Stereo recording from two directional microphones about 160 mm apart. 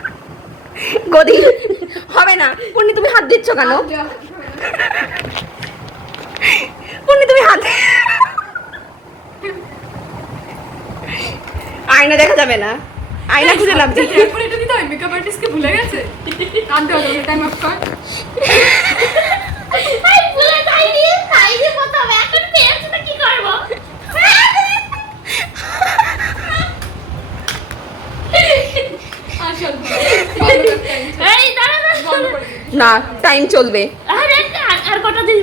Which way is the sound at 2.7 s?
45° left (ahead or behind).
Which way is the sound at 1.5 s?
30° left (ahead or behind).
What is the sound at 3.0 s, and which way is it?
A woman's voice, 25° left (ahead or behind).